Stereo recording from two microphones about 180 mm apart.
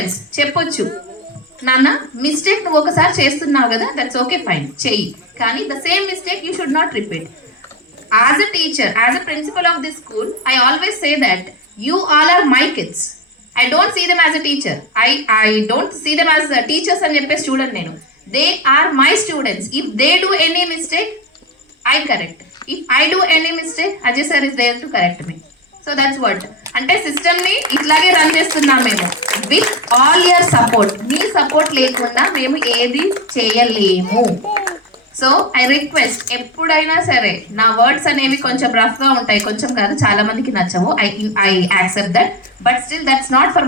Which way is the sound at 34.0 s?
45° left (ahead or behind).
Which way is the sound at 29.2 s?
25° left (ahead or behind).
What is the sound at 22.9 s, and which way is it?
A woman's voice, 50° left (ahead or behind).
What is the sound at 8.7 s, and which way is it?
A woman's voice, 55° left (ahead or behind).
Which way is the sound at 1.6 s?
55° left (ahead or behind).